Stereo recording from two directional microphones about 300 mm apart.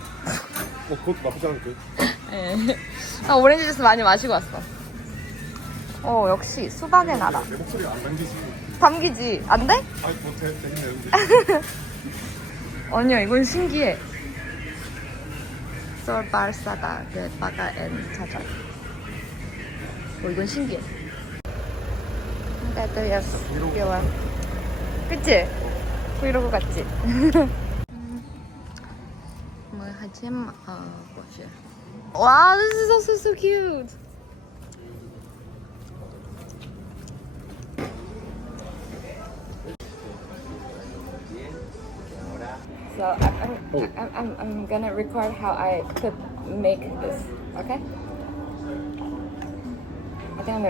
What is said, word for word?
어, 그것도 나쁘지 않을 듯. 네. 아, 오렌지 주스 많이 마시고 왔어. 어, 역시 수박의 나라. 내 목소리가 안 담기지. 담기지. 안 돼? 아니, 뭐 되, 되겠네. 아니야, 이건 신기해. 솔 바르사다 그 바가 앤 자자. 어, 이건 신기해. 따뜻했어. 귀여워. 그치? 브이로그 같지? 뭐 하지 마. 어, 뭐지? Wow, this is also so cute. So I'm I'm, I'm I'm I'm gonna record how I could make this. Okay? I think I'm gonna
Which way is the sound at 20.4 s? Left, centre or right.
Centre.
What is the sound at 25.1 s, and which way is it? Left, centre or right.
Speech, centre.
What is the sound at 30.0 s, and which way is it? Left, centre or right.
Speech, centre.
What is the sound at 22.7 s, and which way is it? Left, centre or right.
Speech, centre.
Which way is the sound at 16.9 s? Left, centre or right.
Centre.